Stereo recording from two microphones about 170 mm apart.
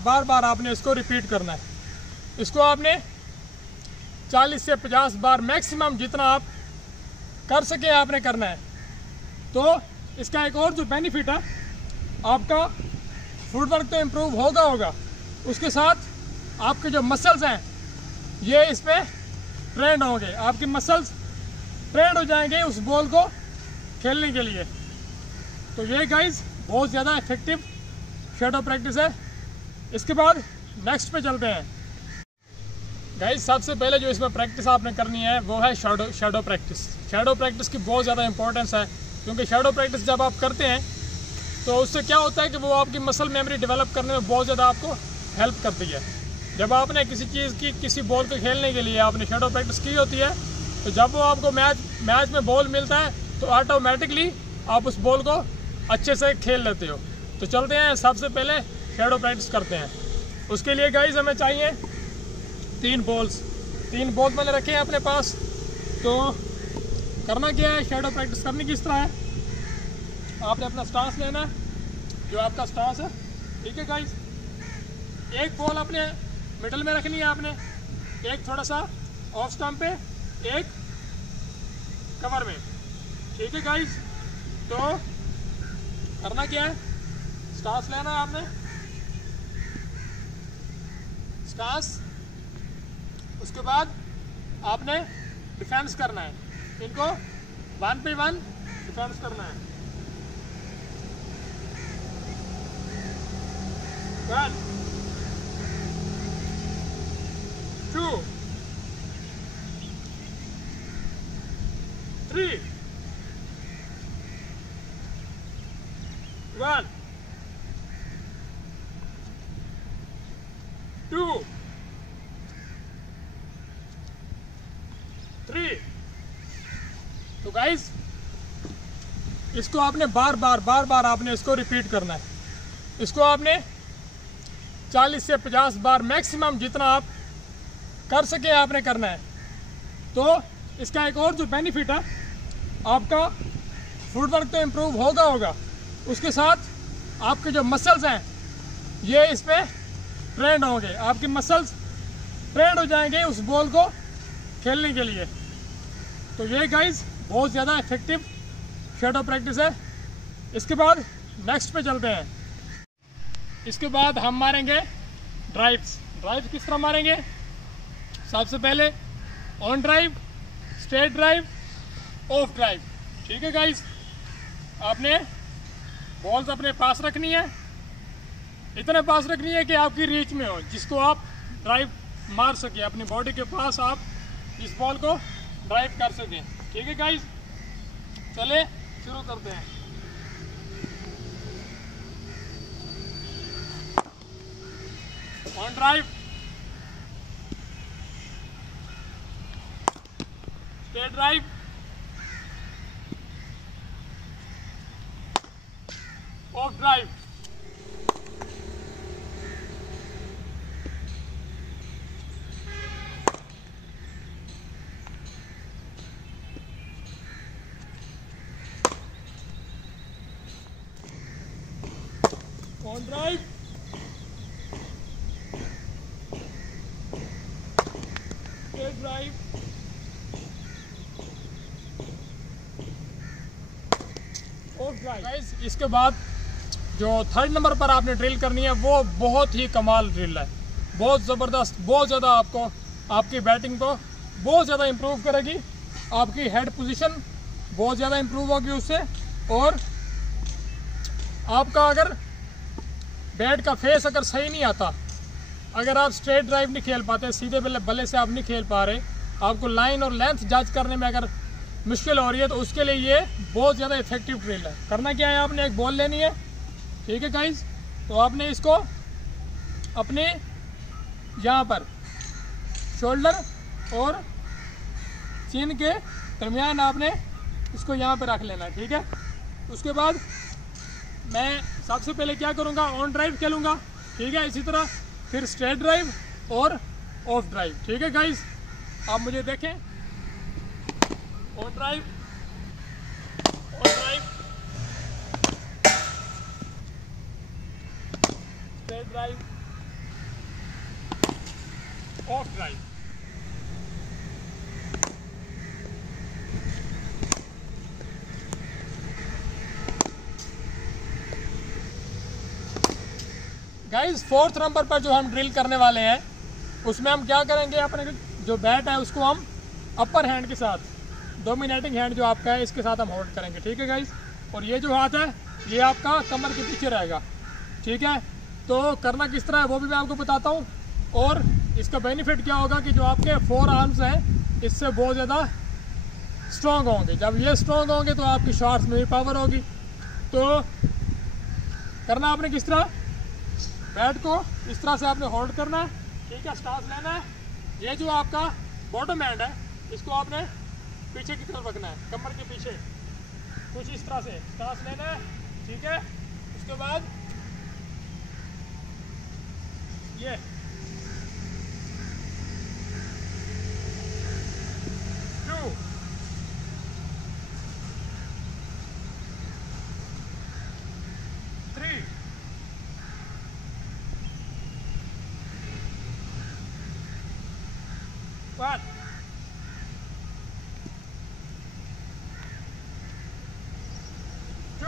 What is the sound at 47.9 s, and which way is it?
Speech, 5° left (ahead or behind).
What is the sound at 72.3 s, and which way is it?
Speech, centre (ahead or behind).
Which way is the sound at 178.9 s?
25° left (ahead or behind).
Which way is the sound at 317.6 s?
5° left (ahead or behind).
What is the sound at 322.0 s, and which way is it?
Speech, centre (ahead or behind).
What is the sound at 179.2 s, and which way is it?
Speech, 15° left (ahead or behind).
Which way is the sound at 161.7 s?
30° left (ahead or behind).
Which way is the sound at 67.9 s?
5° right (ahead or behind).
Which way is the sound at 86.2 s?
Centre (ahead or behind).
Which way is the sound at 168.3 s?
15° left (ahead or behind).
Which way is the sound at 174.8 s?
25° left (ahead or behind).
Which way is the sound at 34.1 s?
Centre (ahead or behind).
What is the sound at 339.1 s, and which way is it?
Speech, 5° right (ahead or behind).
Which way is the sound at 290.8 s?
10° left (ahead or behind).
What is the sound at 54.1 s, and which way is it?
Speech, 30° left (ahead or behind).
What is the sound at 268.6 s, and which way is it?
Speech, centre (ahead or behind).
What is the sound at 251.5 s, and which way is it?
Speech, centre (ahead or behind).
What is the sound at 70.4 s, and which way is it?
Speech, centre (ahead or behind).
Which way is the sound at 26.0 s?
Centre (ahead or behind).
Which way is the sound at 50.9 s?
35° left (ahead or behind).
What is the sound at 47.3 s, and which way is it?
Speech, 35° left (ahead or behind).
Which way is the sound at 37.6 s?
5° right (ahead or behind).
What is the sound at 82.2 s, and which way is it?
Speech, centre (ahead or behind).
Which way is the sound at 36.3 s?
5° right (ahead or behind).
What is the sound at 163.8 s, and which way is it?
Speech, 20° left (ahead or behind).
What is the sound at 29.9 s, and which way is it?
Speech, 35° left (ahead or behind).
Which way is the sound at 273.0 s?
Centre (ahead or behind).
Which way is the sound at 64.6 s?
30° left (ahead or behind).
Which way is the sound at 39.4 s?
Centre (ahead or behind).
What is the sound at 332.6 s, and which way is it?
Speech, 5° right (ahead or behind).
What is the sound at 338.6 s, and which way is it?
Speech, 20° left (ahead or behind).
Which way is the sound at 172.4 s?
15° left (ahead or behind).